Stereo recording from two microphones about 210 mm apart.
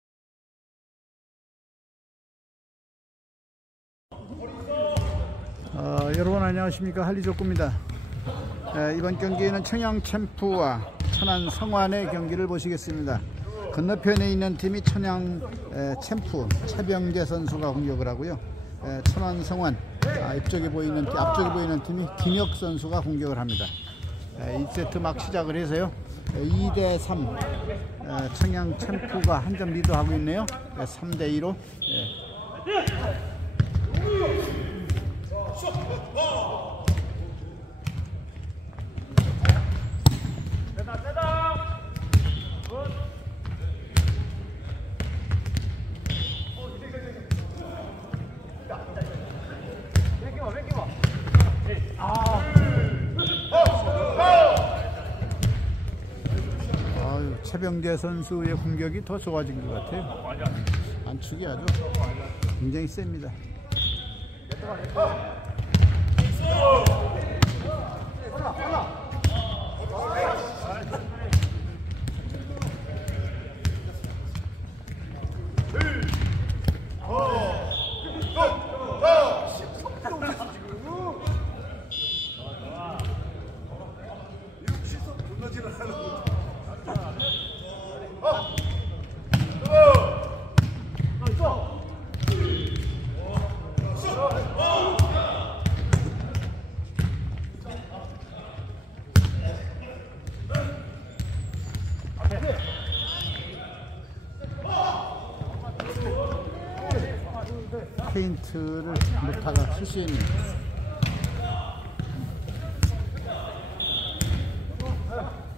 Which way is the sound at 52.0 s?
10° left (ahead or behind).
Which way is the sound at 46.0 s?
40° left (ahead or behind).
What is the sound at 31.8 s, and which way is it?
Basketball bounce, 15° left (ahead or behind).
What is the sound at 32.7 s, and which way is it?
Speech, 5° right (ahead or behind).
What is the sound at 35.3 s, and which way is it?
Basketball bounce, 45° left (ahead or behind).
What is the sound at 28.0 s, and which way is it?
Speech, 15° left (ahead or behind).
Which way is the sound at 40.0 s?
25° left (ahead or behind).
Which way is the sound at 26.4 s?
25° left (ahead or behind).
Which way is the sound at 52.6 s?
5° right (ahead or behind).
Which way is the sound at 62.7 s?
15° left (ahead or behind).